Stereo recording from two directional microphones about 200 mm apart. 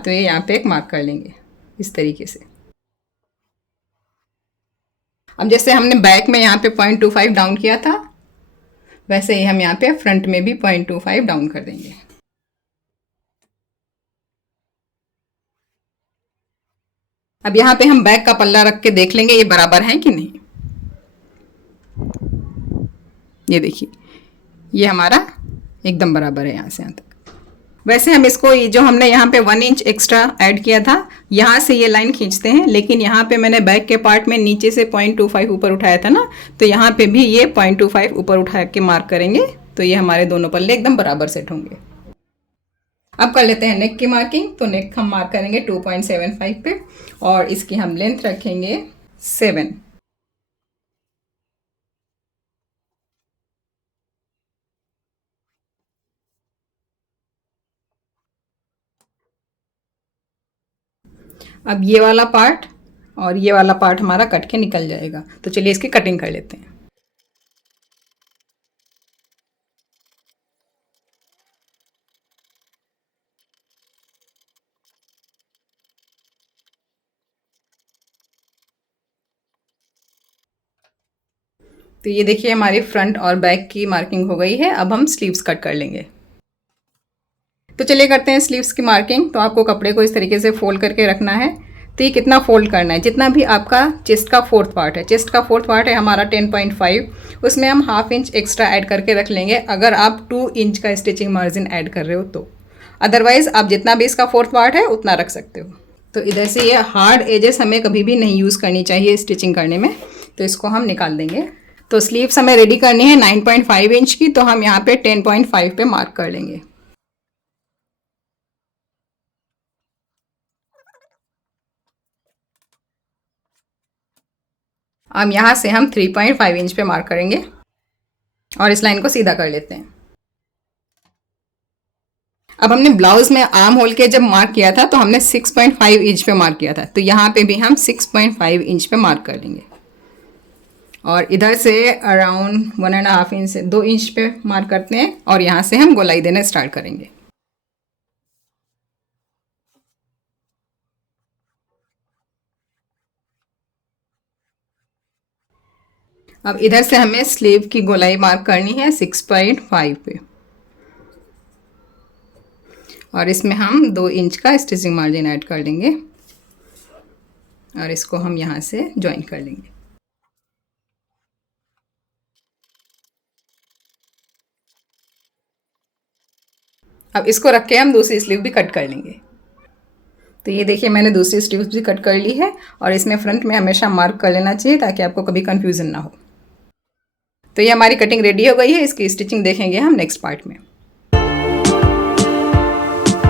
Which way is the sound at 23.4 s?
55° left (ahead or behind).